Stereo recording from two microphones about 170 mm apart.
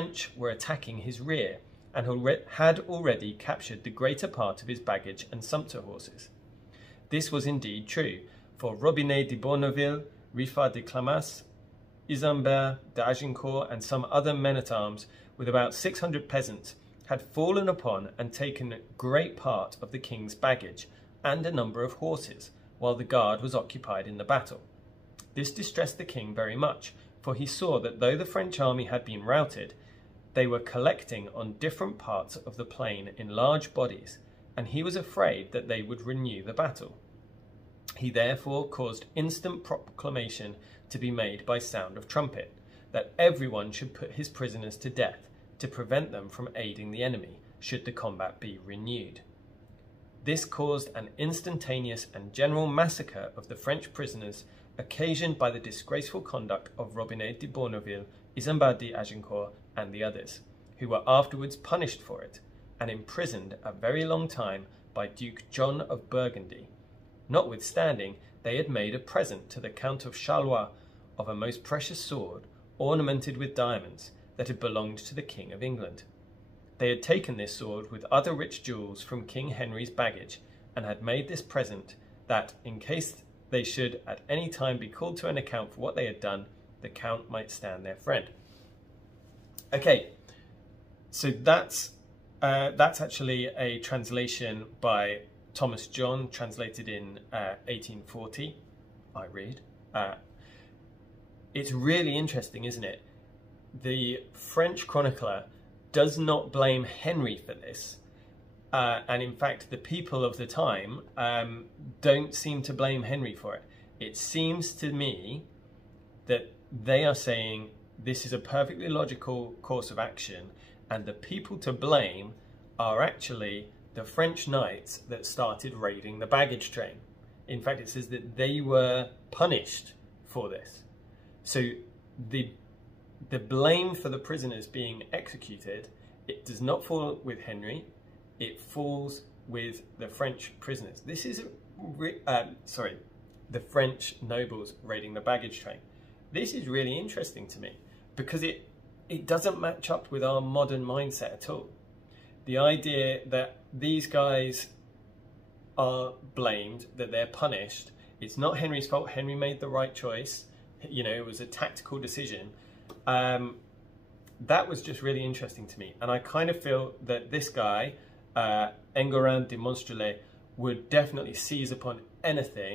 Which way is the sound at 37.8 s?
5° left (ahead or behind).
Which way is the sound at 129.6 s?
10° left (ahead or behind).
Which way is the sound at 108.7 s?
5° left (ahead or behind).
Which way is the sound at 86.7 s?
5° left (ahead or behind).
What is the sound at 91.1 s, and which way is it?
Speech, centre (ahead or behind).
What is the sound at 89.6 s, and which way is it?
Speech, 10° left (ahead or behind).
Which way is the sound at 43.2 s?
Centre (ahead or behind).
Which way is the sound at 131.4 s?
10° left (ahead or behind).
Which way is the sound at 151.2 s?
10° left (ahead or behind).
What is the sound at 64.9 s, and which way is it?
Speech, 5° left (ahead or behind).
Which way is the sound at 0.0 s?
Centre (ahead or behind).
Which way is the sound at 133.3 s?
10° left (ahead or behind).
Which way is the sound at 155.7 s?
10° left (ahead or behind).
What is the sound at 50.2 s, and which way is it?
Speech, 5° left (ahead or behind).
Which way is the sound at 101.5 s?
10° left (ahead or behind).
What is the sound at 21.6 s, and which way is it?
Speech, centre (ahead or behind).